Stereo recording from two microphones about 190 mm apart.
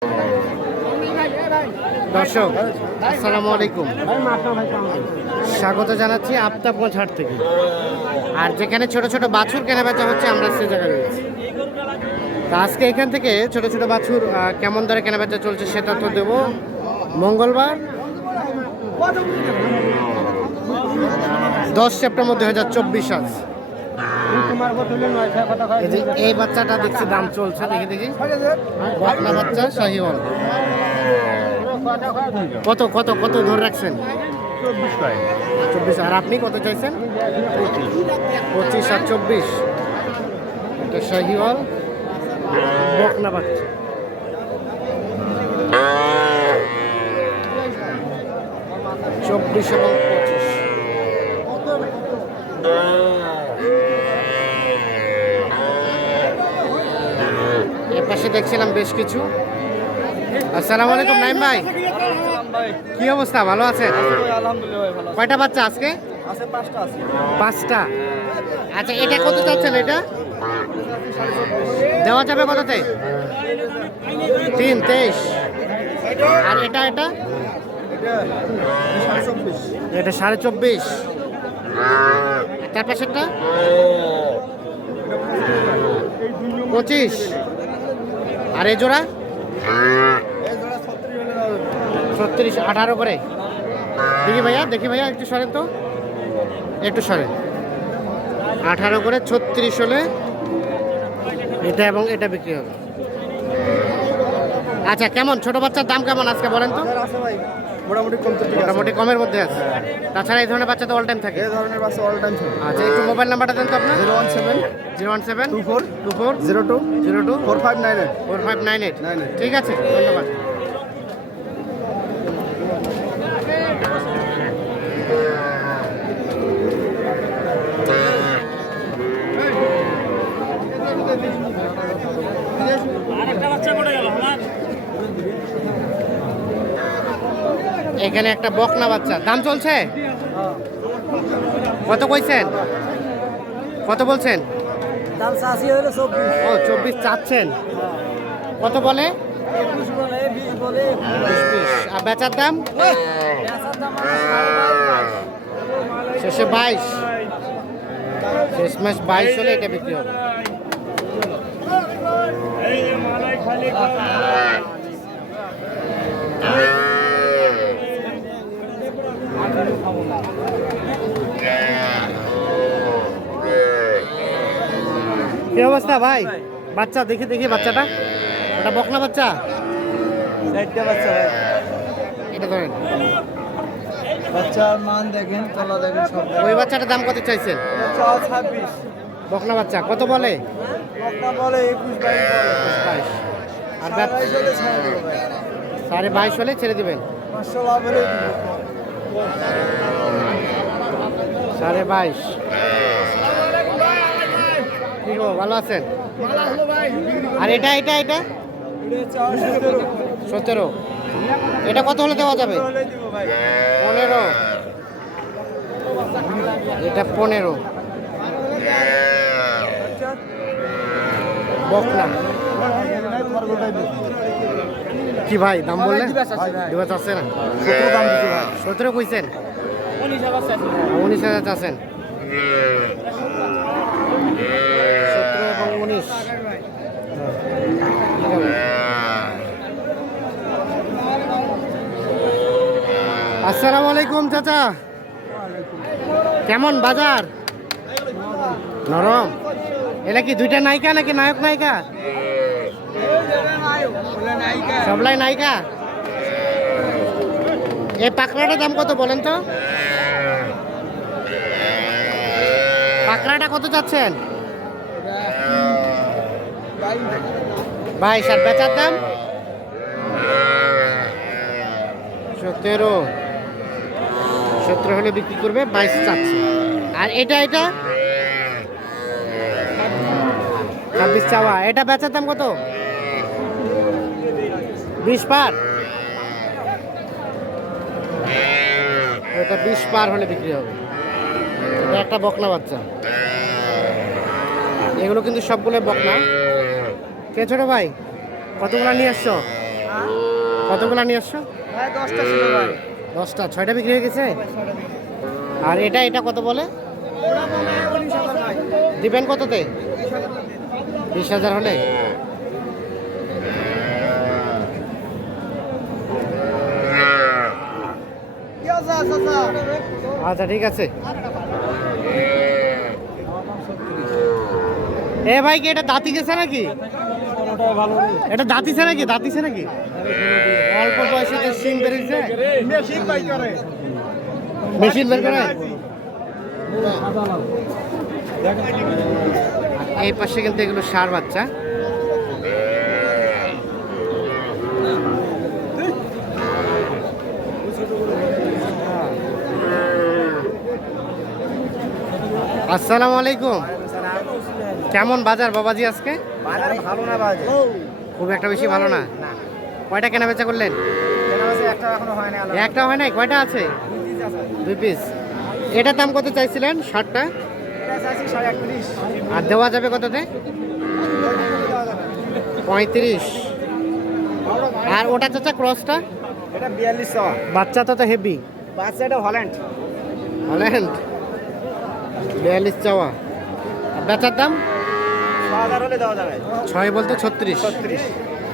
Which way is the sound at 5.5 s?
20° right (ahead or behind).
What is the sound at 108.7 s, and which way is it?
Speech, centre (ahead or behind).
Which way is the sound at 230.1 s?
35° right (ahead or behind).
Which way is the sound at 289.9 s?
5° left (ahead or behind).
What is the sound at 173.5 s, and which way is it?
Cattle, 50° right (ahead or behind).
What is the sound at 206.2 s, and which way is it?
Speech, 45° right (ahead or behind).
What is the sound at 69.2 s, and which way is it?
Speech, 20° left (ahead or behind).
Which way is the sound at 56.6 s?
35° right (ahead or behind).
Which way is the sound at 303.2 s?
20° right (ahead or behind).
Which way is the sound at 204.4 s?
50° right (ahead or behind).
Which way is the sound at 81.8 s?
15° right (ahead or behind).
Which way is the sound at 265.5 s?
30° right (ahead or behind).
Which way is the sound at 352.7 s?
Centre (ahead or behind).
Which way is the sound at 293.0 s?
45° right (ahead or behind).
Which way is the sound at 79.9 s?
10° right (ahead or behind).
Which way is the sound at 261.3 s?
40° right (ahead or behind).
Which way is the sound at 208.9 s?
25° right (ahead or behind).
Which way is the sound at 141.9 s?
Centre (ahead or behind).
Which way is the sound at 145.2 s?
15° right (ahead or behind).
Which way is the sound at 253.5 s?
20° right (ahead or behind).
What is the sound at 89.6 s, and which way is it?
Cattle, 15° left (ahead or behind).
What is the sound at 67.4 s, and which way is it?
Speech, 20° right (ahead or behind).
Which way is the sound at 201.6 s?
5° right (ahead or behind).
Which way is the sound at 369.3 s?
5° left (ahead or behind).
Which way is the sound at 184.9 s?
35° left (ahead or behind).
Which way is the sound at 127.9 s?
30° right (ahead or behind).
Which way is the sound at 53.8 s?
45° left (ahead or behind).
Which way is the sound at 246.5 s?
10° right (ahead or behind).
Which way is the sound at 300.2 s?
Centre (ahead or behind).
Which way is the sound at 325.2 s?
10° right (ahead or behind).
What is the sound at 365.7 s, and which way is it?
A woman's voice, 5° left (ahead or behind).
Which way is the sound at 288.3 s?
35° right (ahead or behind).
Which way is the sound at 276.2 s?
35° right (ahead or behind).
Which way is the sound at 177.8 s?
25° left (ahead or behind).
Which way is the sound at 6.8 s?
35° right (ahead or behind).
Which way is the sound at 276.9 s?
5° right (ahead or behind).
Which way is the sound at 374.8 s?
Centre (ahead or behind).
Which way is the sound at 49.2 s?
Centre (ahead or behind).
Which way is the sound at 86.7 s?
5° left (ahead or behind).